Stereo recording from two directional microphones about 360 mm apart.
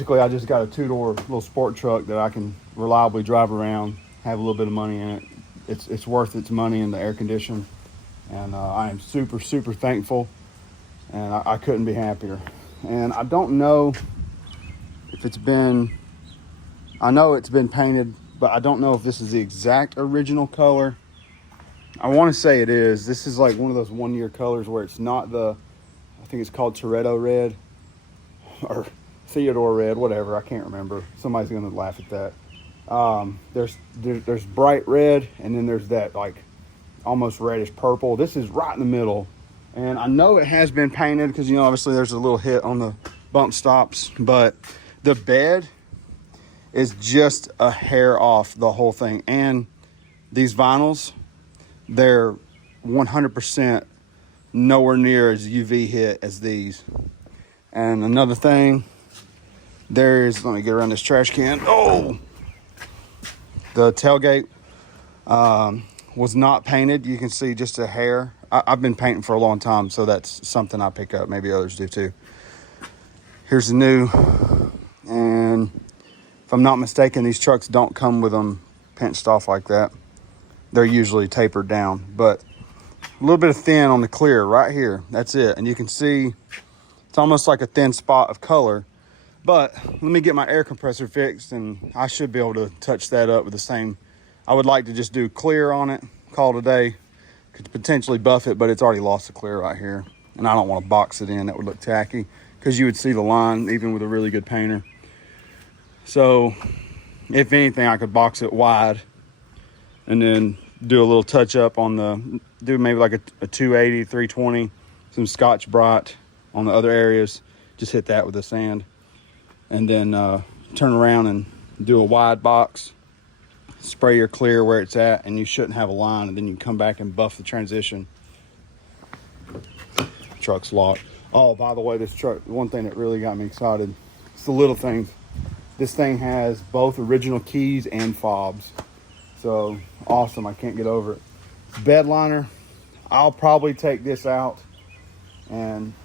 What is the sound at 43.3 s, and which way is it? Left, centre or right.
Speech, right.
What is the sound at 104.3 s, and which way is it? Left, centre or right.
Speech, centre.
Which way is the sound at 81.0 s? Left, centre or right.
Centre.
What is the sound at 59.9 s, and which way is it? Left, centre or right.
Speech, centre.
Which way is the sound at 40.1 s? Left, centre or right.
Left.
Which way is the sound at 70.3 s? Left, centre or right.
Centre.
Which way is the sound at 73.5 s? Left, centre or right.
Centre.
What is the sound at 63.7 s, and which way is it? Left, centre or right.
Speech, centre.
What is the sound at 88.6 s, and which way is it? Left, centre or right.
Speech, right.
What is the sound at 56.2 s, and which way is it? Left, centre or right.
Speech, centre.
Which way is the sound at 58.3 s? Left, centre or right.
Right.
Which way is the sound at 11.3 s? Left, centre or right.
Centre.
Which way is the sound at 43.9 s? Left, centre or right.
Right.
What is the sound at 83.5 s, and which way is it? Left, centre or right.
Speech, centre.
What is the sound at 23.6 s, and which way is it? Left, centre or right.
Speech, left.